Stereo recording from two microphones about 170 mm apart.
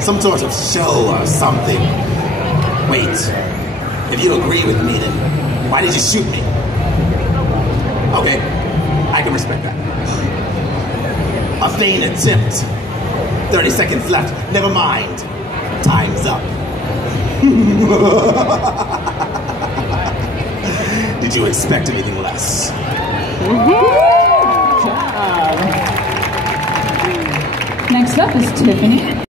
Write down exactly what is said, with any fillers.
some sort of show or something. Wait, if you agree with me, then why did you shoot me? Okay, I can respect that. A vain attempt. thirty seconds left. Never mind. Time's up. Did you expect anything less? Good job. Next up is Tiffany.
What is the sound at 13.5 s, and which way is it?
Speech, 25° right (ahead or behind).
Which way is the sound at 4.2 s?
25° right (ahead or behind).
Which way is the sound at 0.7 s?
25° right (ahead or behind).